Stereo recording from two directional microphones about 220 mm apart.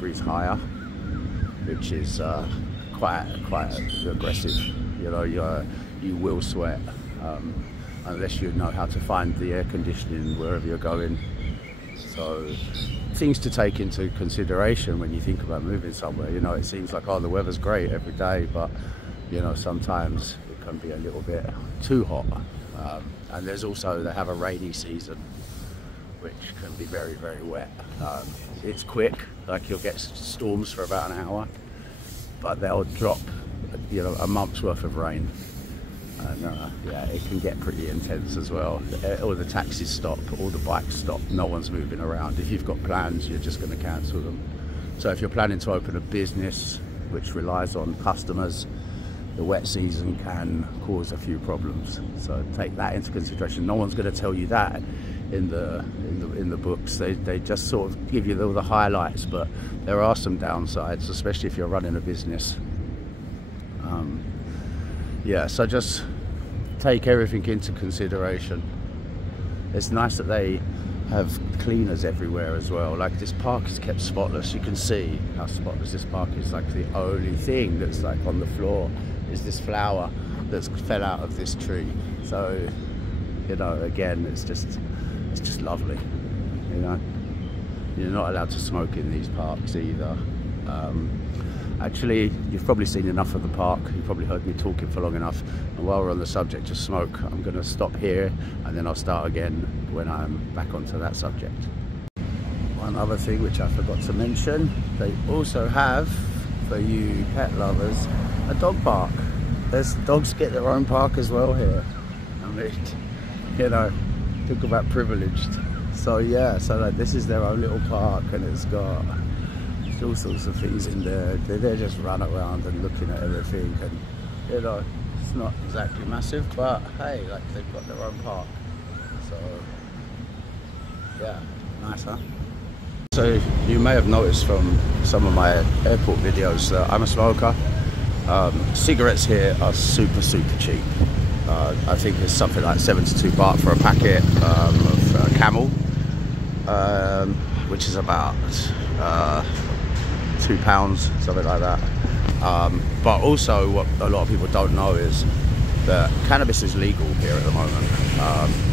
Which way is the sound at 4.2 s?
15° left (ahead or behind).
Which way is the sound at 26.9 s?
Centre (ahead or behind).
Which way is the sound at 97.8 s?
5° right (ahead or behind).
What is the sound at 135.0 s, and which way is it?
Speech, 15° left (ahead or behind).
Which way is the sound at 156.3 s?
10° left (ahead or behind).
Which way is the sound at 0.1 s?
10° left (ahead or behind).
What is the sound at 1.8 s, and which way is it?
Speech, centre (ahead or behind).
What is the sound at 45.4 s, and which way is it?
Speech, centre (ahead or behind).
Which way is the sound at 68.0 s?
Centre (ahead or behind).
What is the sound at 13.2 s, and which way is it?
Speech, 5° right (ahead or behind).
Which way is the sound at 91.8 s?
5° left (ahead or behind).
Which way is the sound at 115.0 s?
5° left (ahead or behind).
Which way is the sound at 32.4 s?
10° left (ahead or behind).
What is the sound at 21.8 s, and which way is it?
Speech, centre (ahead or behind).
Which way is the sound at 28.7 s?
5° left (ahead or behind).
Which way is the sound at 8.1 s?
5° left (ahead or behind).